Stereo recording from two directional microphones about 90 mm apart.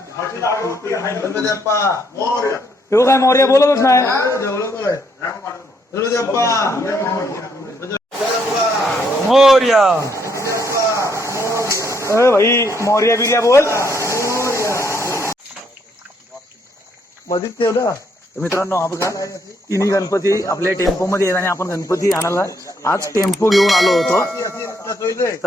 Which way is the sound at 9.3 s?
5° right (ahead or behind).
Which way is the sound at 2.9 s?
30° left (ahead or behind).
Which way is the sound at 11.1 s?
35° right (ahead or behind).